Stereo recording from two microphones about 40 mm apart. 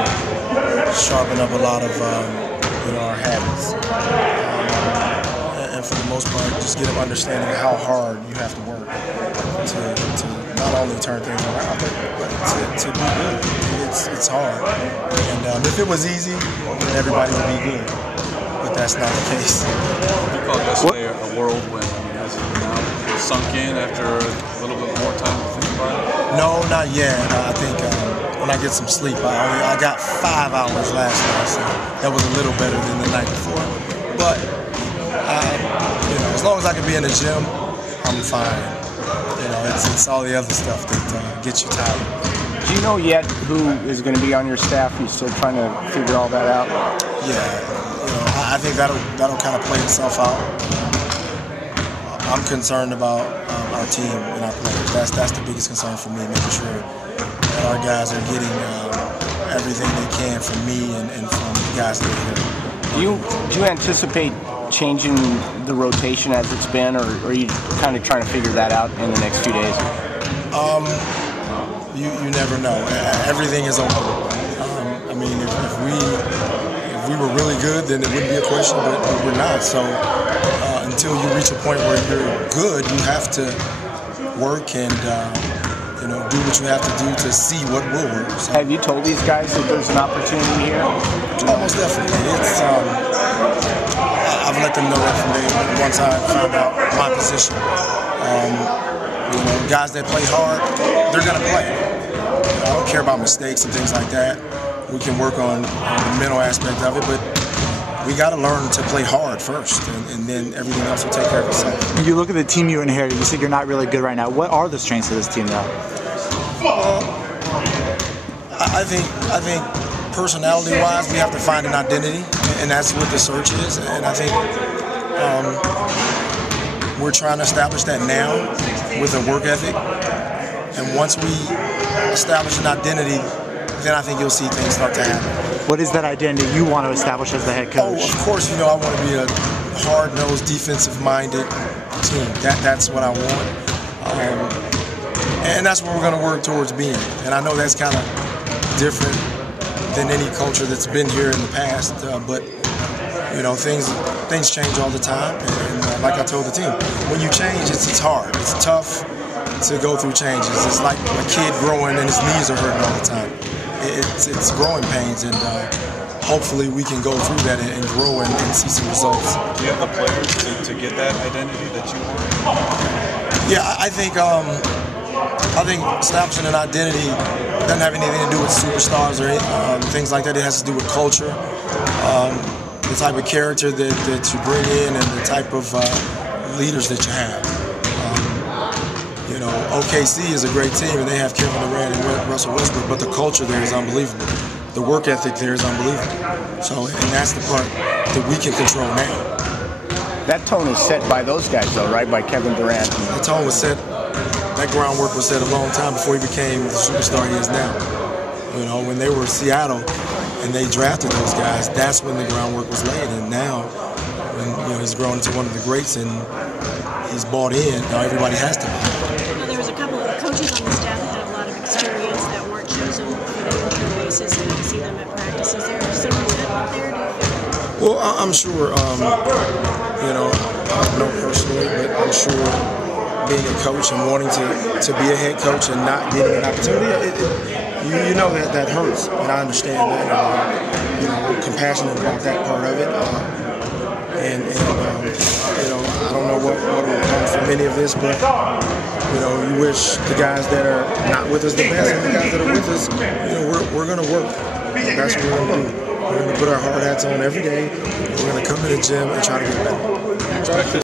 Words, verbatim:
sharpen up a lot of um, you know, our habits. Um, and, and for the most part, just get an understanding of how hard you have to work to, to not only turn things around, but, but to, to be good. It's, it's hard. And um, if it was easy, then everybody would be good. But that's not the case. You called yesterday a whirlwind. I mean, has it now sunk in after a little bit more time to think about it? No, not yet. I think um, when I get some sleep, I, only, I got five hours last night, so that was a little better than the night before. But I, you know, as long as I can be in the gym, I'm fine. You know, it's, it's all the other stuff that uh, gets you tired. Do you know yet who is going to be on your staff? You're still trying to figure all that out? Yeah. You know, I think that'll that'll kind of play itself out. I'm concerned about um, our team and our players. That's that's the biggest concern for me, making sure that our guys are getting um, everything they can from me and, and from the guys that are here. Do you do you anticipate changing the rotation as it's been, or, or are you kind of trying to figure that out in the next few days? Um, you you never know. Everything is open. Um, I mean, if, if we. If we were really good, then it wouldn't be a question, but, but we're not. So uh, until you reach a point where you're good, you have to work and uh, you know, do what you have to do to see what will work. So, have you told these guys that there's an opportunity here? Almost definitely. It's um, I've let them know that from day one. Once I found out my position, um, you know, guys that play hard, they're gonna play. I don't care about mistakes and things like that. We can work on, on the mental aspect of it, but we got to learn to play hard first, and, and then everything else will take care of itself. When you look at the team you inherited, you said you're not really good right now. What are the strengths of this team, though? Well, I think I think personality-wise, we have to find an identity, and that's what the search is. And I think um, we're trying to establish that now with a work ethic. And once we establish an identity, then I think you'll see things start to happen. What is that identity you want to establish as the head coach? Oh, of course, you know, I want to be a hard-nosed, defensive-minded team. That, that's what I want. Um, and that's what we're going to work towards being. And I know that's kind of different than any culture that's been here in the past, uh, but, you know, things things change all the time. And uh, like I told the team, when you change, it's, it's hard. It's tough to go through changes. It's like a kid growing and his knees are hurting all the time. It's, it's growing pains, and uh, hopefully we can go through that and, and grow and, and see some results. Do you have the players to, to get that identity that you want? Yeah, I think um, I think establishing an identity doesn't have anything to do with superstars or um, things like that. It has to do with culture, um, the type of character that, that you bring in, and the type of uh, leaders that you have. You know, O K C is a great team, and they have Kevin Durant and Russell Westbrook, but the culture there is unbelievable. The work ethic there is unbelievable. So, and that's the part that we can control now. That tone is set by those guys, though, right? By Kevin Durant. The tone was set, that groundwork was set a long time before he became the superstar he is now. You know, when they were in Seattle and they drafted those guys, that's when the groundwork was laid. And now, when, you know, he's grown into one of the greats and he's bought in, now everybody has to buy. There was a couple of coaches on the staff that had a lot of experience that weren't chosen on a regular basis, and you see them at practice. Is there some resentment there, do you feel? Well, I'm sure, um, you know, I don't know personally, but I'm sure being a coach and wanting to, to be a head coach and not getting an opportunity, it, it, you, you know that that hurts, and I understand that. Uh, you know, I'm compassionate about that part of it. Uh, And, and um, you know, I don't know what, what will come from any of this, but, you know, you wish the guys that are not with us the best, and the guys that are with us, you know, we're, we're going to work. That's what we're going to do. We're going to put our hard hats on every day. We're going to come to the gym and try to get better.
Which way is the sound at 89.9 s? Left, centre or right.
Left.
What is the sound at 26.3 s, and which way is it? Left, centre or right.
A man's voice, centre.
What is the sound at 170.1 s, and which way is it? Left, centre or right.
A man's voice, centre.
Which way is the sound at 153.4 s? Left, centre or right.
Centre.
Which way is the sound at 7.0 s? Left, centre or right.
Centre.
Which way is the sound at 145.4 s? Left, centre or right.
Centre.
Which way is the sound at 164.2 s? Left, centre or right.
Centre.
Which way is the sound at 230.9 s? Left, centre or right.
Centre.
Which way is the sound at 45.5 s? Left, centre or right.
Left.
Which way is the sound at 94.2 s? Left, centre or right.
Centre.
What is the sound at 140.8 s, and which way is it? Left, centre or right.
Speech, centre.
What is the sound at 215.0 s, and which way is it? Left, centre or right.
Speech, centre.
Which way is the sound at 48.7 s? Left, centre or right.
Centre.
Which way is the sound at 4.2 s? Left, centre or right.
Centre.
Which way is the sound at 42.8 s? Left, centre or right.
Left.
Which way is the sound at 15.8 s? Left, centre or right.
Centre.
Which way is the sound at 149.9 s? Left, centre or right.
Centre.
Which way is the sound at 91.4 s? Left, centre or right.
Centre.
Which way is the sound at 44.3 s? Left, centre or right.
Left.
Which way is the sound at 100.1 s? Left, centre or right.
Centre.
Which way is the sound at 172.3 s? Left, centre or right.
Left.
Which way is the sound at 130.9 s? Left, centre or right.
Centre.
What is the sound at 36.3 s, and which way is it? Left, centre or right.
A man's voice, centre.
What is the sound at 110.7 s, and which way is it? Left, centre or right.
Speech, centre.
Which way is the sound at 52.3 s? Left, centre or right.
Centre.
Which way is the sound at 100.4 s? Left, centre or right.
Centre.